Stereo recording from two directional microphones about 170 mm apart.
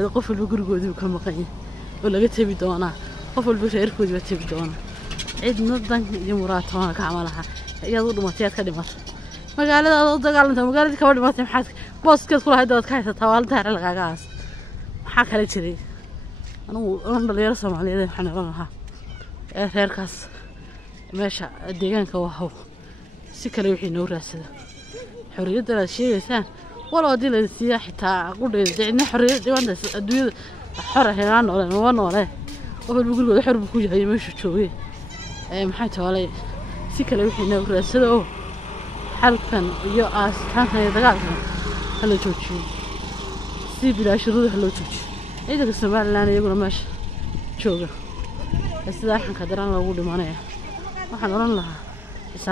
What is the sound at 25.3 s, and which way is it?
Speech, 5° left (ahead or behind).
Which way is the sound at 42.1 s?
25° right (ahead or behind).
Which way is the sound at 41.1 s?
15° right (ahead or behind).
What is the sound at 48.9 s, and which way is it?
Speech, 10° left (ahead or behind).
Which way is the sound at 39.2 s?
15° left (ahead or behind).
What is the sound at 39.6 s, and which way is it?
Speech, 35° left (ahead or behind).